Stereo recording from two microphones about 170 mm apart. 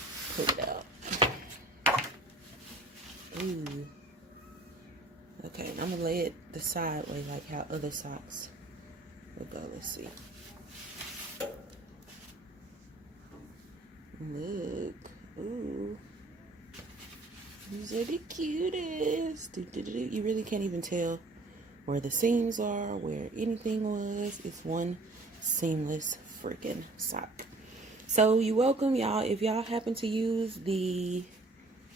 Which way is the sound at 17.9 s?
50° right (ahead or behind).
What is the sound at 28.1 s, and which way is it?
Speech, 40° right (ahead or behind).